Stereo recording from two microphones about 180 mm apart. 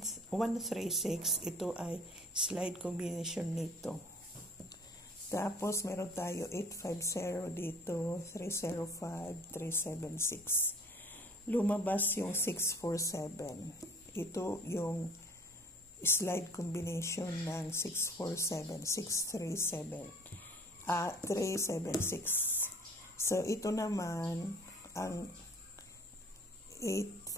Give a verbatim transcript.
one three six, ito ay slide combination nito. Tapos, meron tayo eight five zero dito, three zero five, three seven six. Lumabas yung six four seven. Ito yung slide combination ng six four seven, six three seven, ah, three seven six. So, ito naman, ang eight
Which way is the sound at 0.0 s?
Centre (ahead or behind).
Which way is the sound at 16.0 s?
15° left (ahead or behind).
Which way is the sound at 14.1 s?
15° left (ahead or behind).